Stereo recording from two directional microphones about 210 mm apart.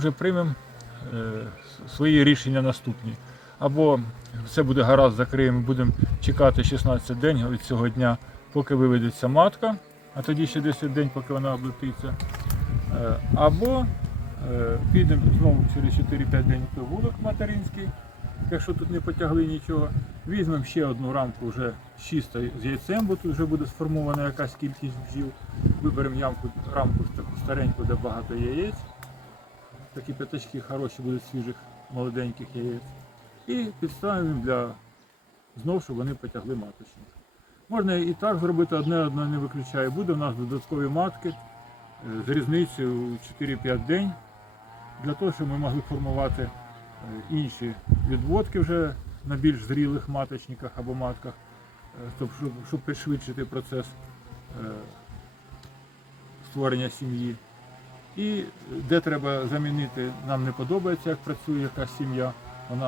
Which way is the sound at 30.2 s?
15° right (ahead or behind).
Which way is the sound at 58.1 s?
10° right (ahead or behind).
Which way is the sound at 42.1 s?
10° right (ahead or behind).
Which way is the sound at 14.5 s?
10° right (ahead or behind).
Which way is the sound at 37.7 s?
15° right (ahead or behind).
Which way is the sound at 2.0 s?
Centre (ahead or behind).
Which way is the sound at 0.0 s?
Centre (ahead or behind).